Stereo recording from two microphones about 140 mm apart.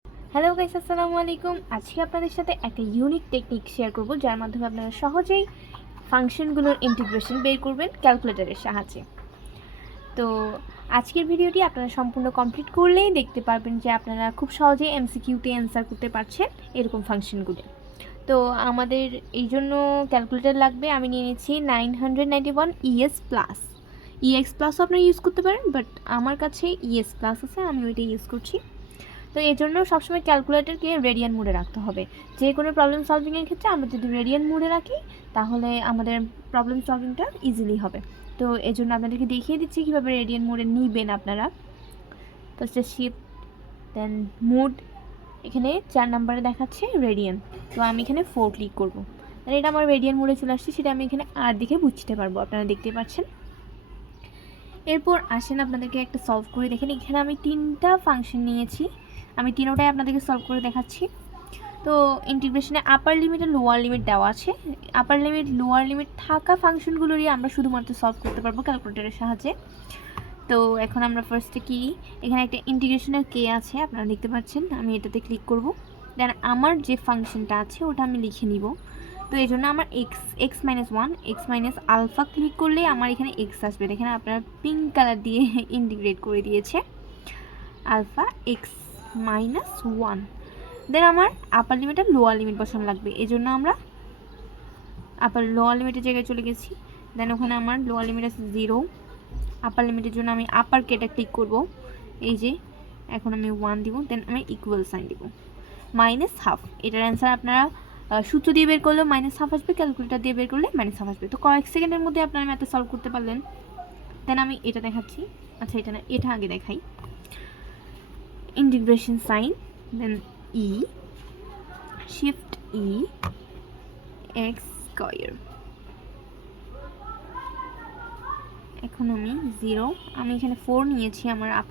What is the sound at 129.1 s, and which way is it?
Speech, 60° right (ahead or behind).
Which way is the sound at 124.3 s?
50° right (ahead or behind).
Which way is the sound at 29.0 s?
25° right (ahead or behind).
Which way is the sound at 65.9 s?
40° right (ahead or behind).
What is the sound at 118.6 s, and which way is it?
Speech, 45° right (ahead or behind).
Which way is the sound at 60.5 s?
55° right (ahead or behind).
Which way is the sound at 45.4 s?
30° right (ahead or behind).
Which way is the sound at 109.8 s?
40° right (ahead or behind).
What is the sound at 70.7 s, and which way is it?
A woman's voice, 50° right (ahead or behind).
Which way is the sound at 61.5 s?
40° right (ahead or behind).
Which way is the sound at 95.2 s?
50° right (ahead or behind).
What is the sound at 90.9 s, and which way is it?
A woman's voice, 50° right (ahead or behind).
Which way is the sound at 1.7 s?
20° right (ahead or behind).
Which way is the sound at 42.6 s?
30° right (ahead or behind).